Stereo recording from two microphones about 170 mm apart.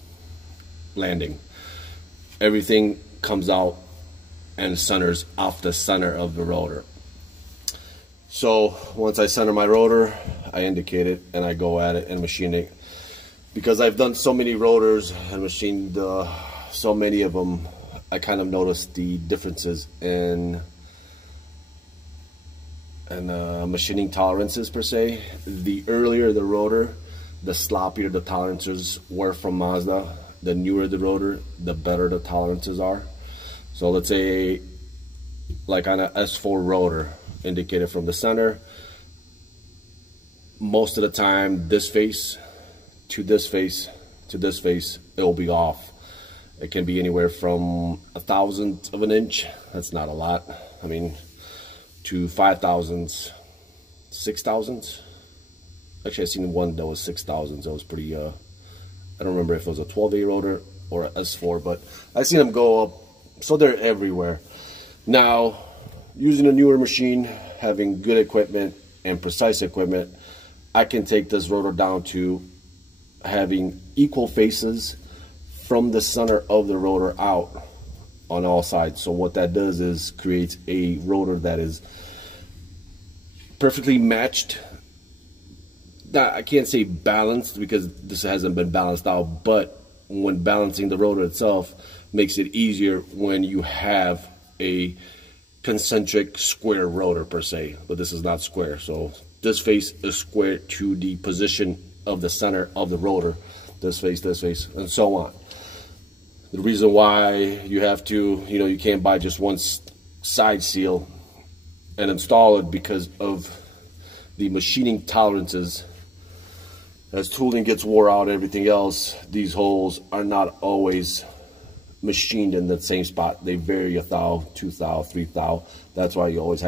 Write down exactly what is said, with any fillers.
landing. Everything comes out and centers off the center of the rotor. So once I center my rotor, I indicate it and I go at it and machine it. Because I've done so many rotors and machined uh, so many of them, I kind of noticed the differences in and uh, machining tolerances per se. The earlier the rotor, the sloppier the tolerances were from Mazda. The newer the rotor, the better the tolerances are. So let's say like on a S four rotor, indicated from the center, most of the time this face to this face to this face, it will be off. It can be anywhere from a thousandth of an inch, that's not a lot, I mean, to five thousandths, six thousandths. Actually, I seen one that was six thousandths. That was pretty. Uh, I don't remember if it was a twelve A rotor or a S four, but I seen them go up. So they're everywhere. Now, using a newer machine, having good equipment and precise equipment, I can take this rotor down to having equal faces from the center of the rotor out on all sides. So what that does is creates a rotor that is perfectly matched. I can't say balanced because this hasn't been balanced out, but when balancing the rotor itself makes it easier when you have a concentric square rotor per se, but this is not square. So this face is square to the position of the center of the rotor, this face, this face, and so on. The reason why you have to, you know, you can't buy just one side seal and install it because of the machining tolerances. As tooling gets wore out, everything else, these holes are not always machined in the same spot. They vary a thou, two thou, three thou. That's why you always have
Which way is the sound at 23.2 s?
25° right (ahead or behind).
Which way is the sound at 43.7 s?
25° right (ahead or behind).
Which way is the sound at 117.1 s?
20° right (ahead or behind).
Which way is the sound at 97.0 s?
30° right (ahead or behind).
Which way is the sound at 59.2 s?
45° right (ahead or behind).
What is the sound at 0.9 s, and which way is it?
Speech, 30° right (ahead or behind).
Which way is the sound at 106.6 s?
25° right (ahead or behind).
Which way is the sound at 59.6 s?
25° right (ahead or behind).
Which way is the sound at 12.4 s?
25° right (ahead or behind).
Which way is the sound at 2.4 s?
25° right (ahead or behind).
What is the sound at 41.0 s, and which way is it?
Speech, 30° right (ahead or behind).